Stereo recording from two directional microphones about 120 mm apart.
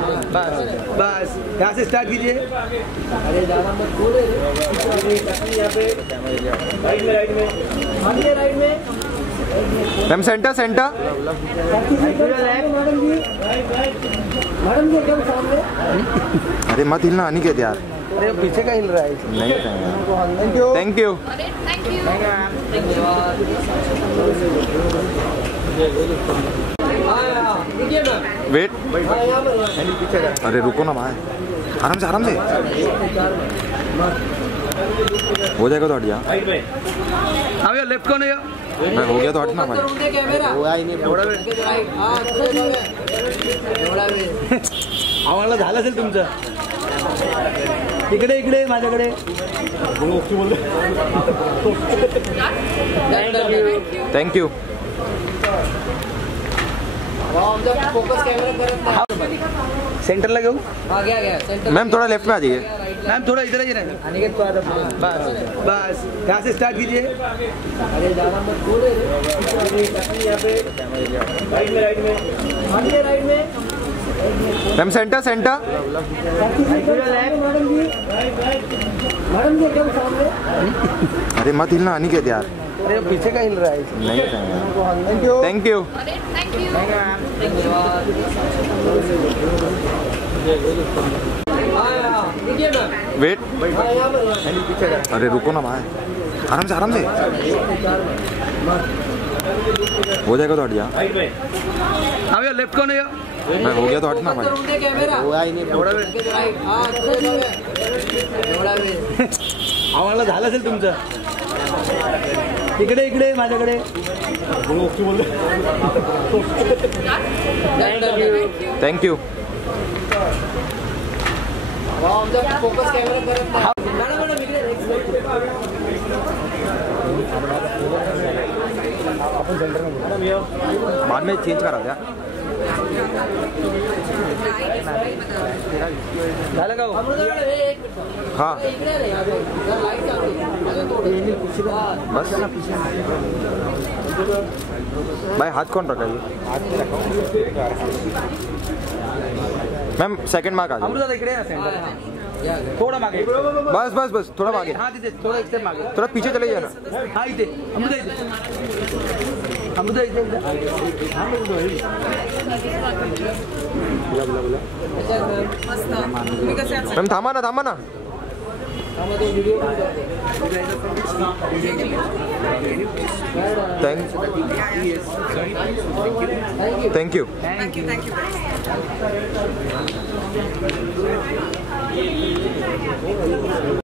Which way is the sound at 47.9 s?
40° right (ahead or behind).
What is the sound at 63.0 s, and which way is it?
A man's voice, 40° right (ahead or behind).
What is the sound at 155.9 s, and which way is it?
Speech, 10° left (ahead or behind).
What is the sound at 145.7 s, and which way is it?
Speech, 5° right (ahead or behind).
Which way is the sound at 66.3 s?
50° right (ahead or behind).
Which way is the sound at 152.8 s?
40° right (ahead or behind).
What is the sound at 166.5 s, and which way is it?
Speech, centre (ahead or behind).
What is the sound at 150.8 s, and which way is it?
A man's voice, 30° right (ahead or behind).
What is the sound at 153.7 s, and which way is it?
Speech, 10° left (ahead or behind).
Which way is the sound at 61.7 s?
10° left (ahead or behind).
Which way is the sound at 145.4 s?
5° left (ahead or behind).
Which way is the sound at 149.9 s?
15° left (ahead or behind).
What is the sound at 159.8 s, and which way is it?
A man's voice, 40° right (ahead or behind).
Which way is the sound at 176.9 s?
10° left (ahead or behind).